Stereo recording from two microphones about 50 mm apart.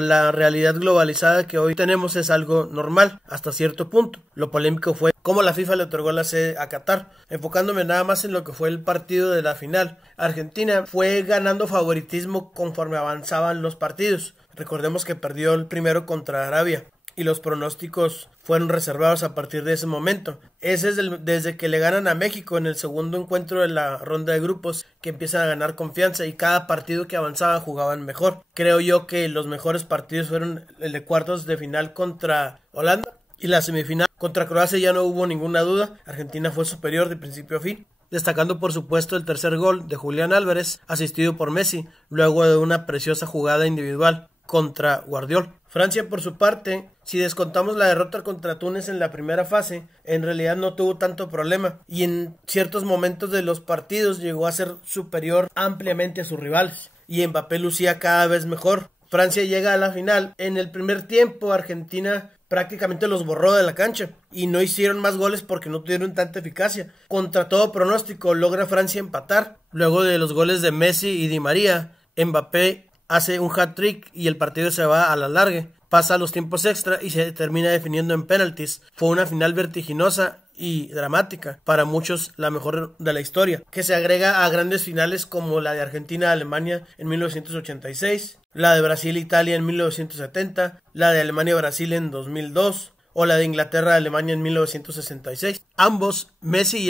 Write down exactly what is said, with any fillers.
La realidad globalizada que hoy tenemos es algo normal hasta cierto punto. Lo polémico fue cómo la FIFA le otorgó la sede a Qatar. Enfocándome nada más en lo que fue el partido de la final, Argentina fue ganando favoritismo conforme avanzaban los partidos. Recordemos que perdió el primero contra Arabia y los pronósticos fueron reservados a partir de ese momento. Ese es el, desde que le ganan a México en el segundo encuentro de la ronda de grupos, que empiezan a ganar confianza y cada partido que avanzaba jugaban mejor. Creo yo que los mejores partidos fueron el de cuartos de final contra Holanda y la semifinal contra Croacia. Ya no hubo ninguna duda, Argentina fue superior de principio a fin, destacando por supuesto el tercer gol de Julián Álvarez, asistido por Messi, luego de una preciosa jugada individual contra Guardiol. Francia, por su parte, si descontamos la derrota contra Túnez en la primera fase, en realidad no tuvo tanto problema y en ciertos momentos de los partidos llegó a ser superior ampliamente a sus rivales y Mbappé lucía cada vez mejor. Francia llega a la final. En el primer tiempo Argentina prácticamente los borró de la cancha y no hicieron más goles porque no tuvieron tanta eficacia. Contra todo pronóstico logra Francia empatar. Luego de los goles de Messi y Di María, Mbappé hace un hat-trick y el partido se va a la larga. Pasa a los tiempos extra y se termina definiendo en penaltis. Fue una final vertiginosa y dramática, para muchos la mejor de la historia, que se agrega a grandes finales como la de Argentina-Alemania en mil novecientos ochenta y seis, la de Brasil-Italia en mil novecientos setenta, la de Alemania-Brasil en dos mil dos o la de Inglaterra-Alemania en mil novecientos sesenta y seis. Ambos, Messi y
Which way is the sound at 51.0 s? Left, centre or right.
Centre.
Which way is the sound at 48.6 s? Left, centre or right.
Centre.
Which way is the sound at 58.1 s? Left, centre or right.
Centre.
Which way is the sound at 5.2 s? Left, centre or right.
Centre.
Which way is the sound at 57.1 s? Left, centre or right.
Centre.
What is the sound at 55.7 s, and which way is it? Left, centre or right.
Speech, left.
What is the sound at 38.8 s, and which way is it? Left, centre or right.
Speech, centre.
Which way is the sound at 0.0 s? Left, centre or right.
Centre.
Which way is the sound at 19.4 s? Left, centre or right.
Centre.